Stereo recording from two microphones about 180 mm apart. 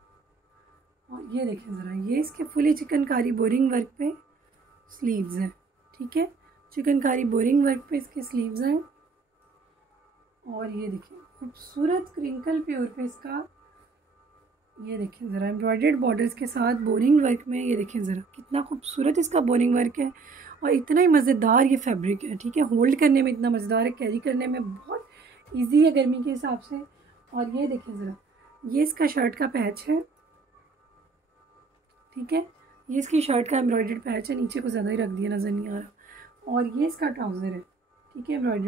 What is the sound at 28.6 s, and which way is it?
A woman's voice, 55° right (ahead or behind).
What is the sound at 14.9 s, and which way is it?
A woman's voice, 65° right (ahead or behind).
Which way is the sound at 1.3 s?
70° right (ahead or behind).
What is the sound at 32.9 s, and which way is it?
A woman's voice, 40° right (ahead or behind).